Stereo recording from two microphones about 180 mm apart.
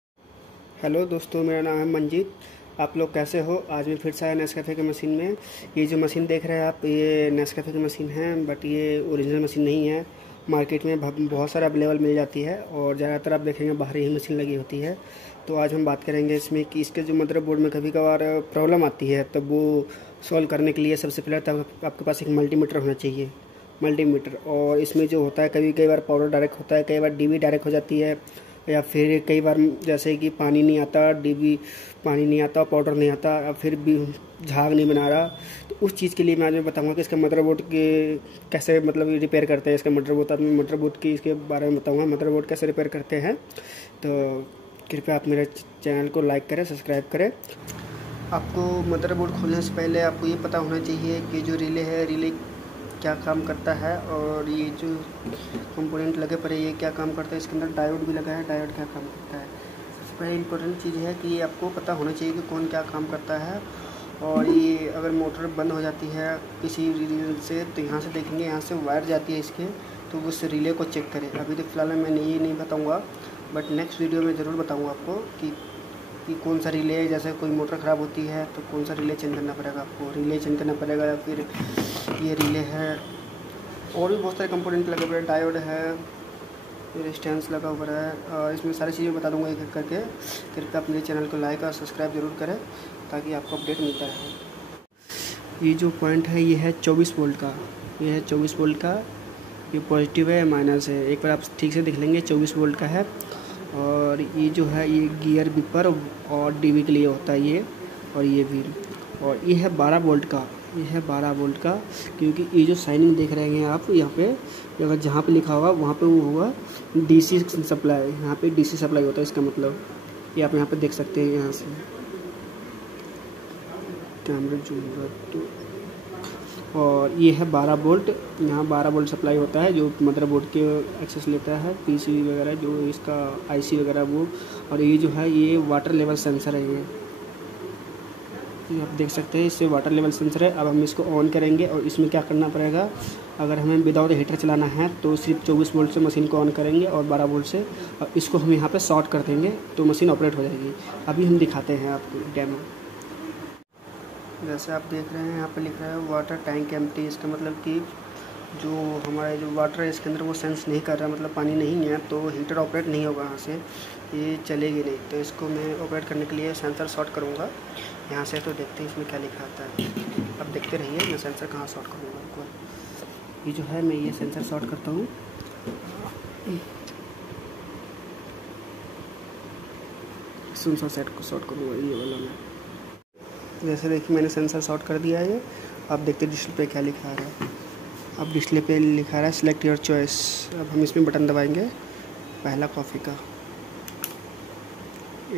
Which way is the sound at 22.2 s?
40° left (ahead or behind).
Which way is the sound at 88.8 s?
Centre (ahead or behind).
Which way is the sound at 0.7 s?
40° left (ahead or behind).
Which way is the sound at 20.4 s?
65° left (ahead or behind).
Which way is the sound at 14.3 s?
50° left (ahead or behind).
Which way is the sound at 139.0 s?
35° right (ahead or behind).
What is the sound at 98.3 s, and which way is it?
Speech, 45° right (ahead or behind).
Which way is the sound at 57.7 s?
10° left (ahead or behind).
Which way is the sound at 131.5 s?
30° right (ahead or behind).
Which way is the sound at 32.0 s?
45° left (ahead or behind).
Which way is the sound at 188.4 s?
30° right (ahead or behind).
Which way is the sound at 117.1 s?
20° right (ahead or behind).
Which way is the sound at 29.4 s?
40° left (ahead or behind).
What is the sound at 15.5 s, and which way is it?
Speech, 50° left (ahead or behind).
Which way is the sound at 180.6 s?
15° right (ahead or behind).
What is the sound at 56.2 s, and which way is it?
Speech, centre (ahead or behind).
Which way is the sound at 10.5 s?
45° left (ahead or behind).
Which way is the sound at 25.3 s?
55° left (ahead or behind).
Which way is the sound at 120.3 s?
25° right (ahead or behind).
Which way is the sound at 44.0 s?
45° left (ahead or behind).